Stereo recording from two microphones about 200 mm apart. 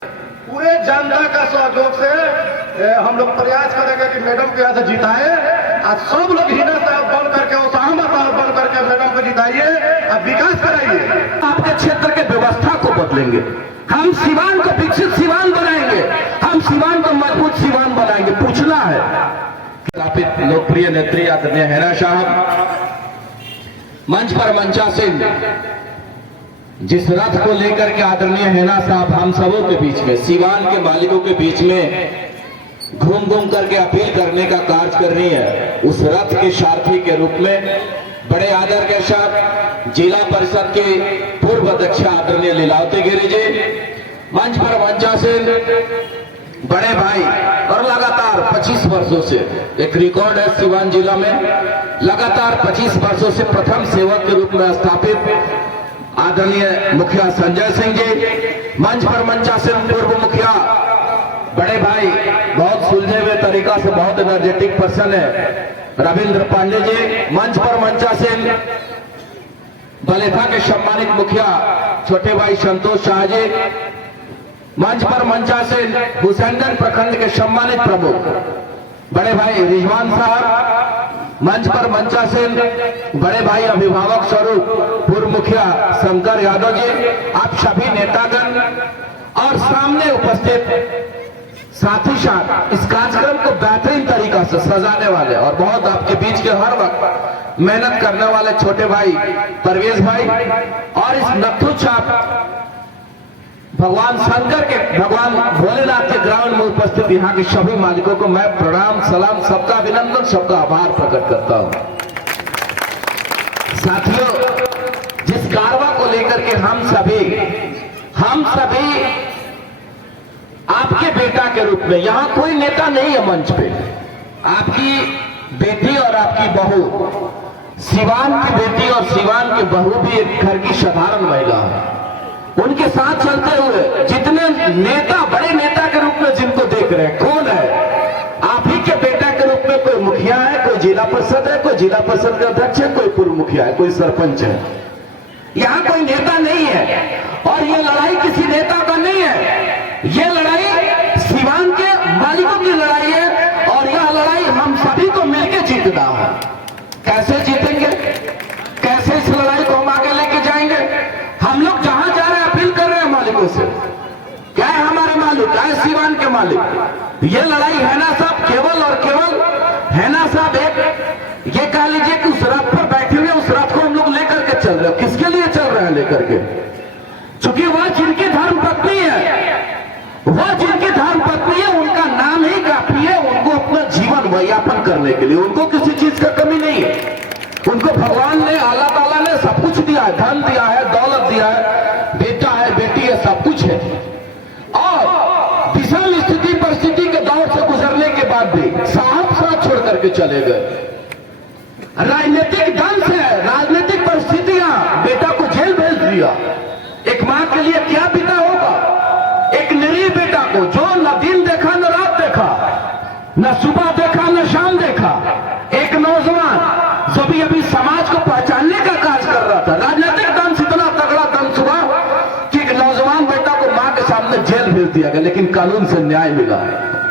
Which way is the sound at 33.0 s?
30° right (ahead or behind).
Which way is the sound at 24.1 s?
25° right (ahead or behind).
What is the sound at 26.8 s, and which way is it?
A man's voice, 25° right (ahead or behind).